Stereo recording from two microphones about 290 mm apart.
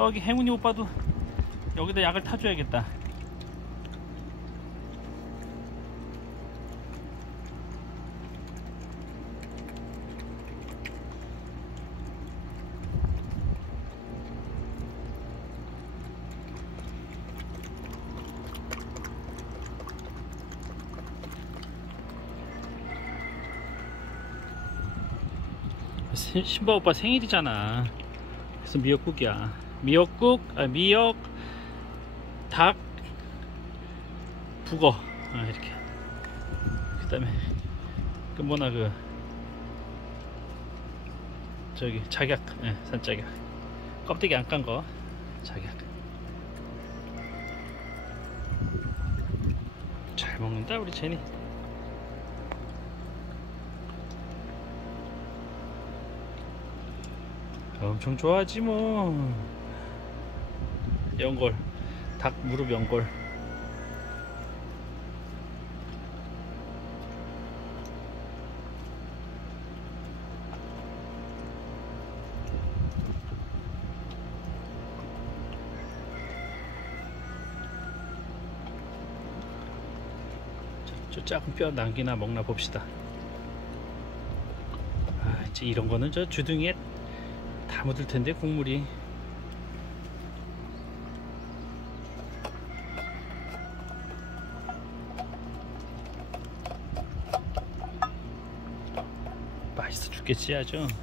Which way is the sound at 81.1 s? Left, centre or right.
Centre.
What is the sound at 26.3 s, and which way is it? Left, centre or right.
Speech, centre.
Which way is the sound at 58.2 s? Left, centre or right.
Centre.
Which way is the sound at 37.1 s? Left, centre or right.
Centre.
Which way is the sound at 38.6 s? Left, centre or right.
Centre.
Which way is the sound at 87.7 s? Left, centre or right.
Centre.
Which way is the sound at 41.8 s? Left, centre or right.
Centre.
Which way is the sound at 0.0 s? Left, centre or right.
Centre.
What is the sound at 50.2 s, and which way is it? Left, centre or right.
Speech, centre.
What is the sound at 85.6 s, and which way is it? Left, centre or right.
Speech, centre.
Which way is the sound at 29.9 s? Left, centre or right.
Centre.